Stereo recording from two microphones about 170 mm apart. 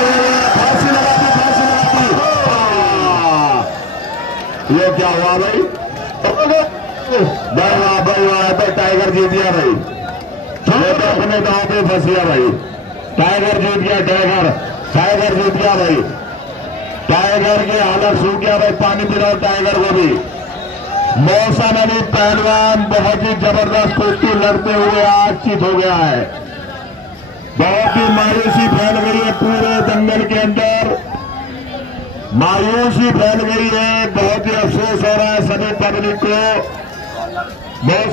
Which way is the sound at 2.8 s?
55° left (ahead or behind).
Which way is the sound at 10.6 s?
50° left (ahead or behind).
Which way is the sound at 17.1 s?
45° left (ahead or behind).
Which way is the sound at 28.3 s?
55° left (ahead or behind).